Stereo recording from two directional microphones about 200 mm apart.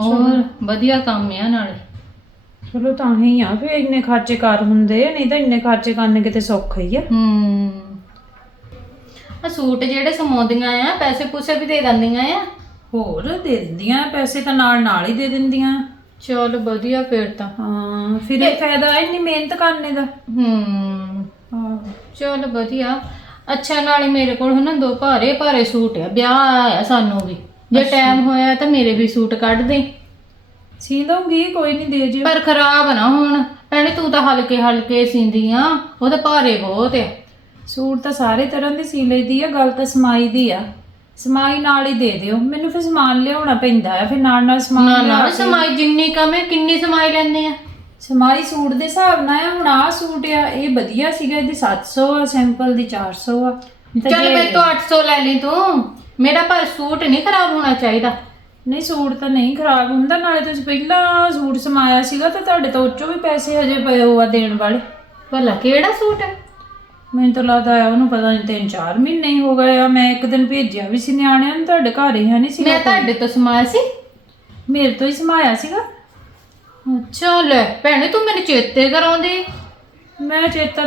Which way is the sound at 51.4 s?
10° right (ahead or behind).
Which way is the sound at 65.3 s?
5° left (ahead or behind).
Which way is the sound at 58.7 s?
10° right (ahead or behind).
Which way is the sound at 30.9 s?
15° right (ahead or behind).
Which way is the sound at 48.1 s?
15° right (ahead or behind).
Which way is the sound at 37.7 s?
15° right (ahead or behind).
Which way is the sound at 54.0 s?
5° left (ahead or behind).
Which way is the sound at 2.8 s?
10° right (ahead or behind).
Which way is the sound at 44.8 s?
Centre (ahead or behind).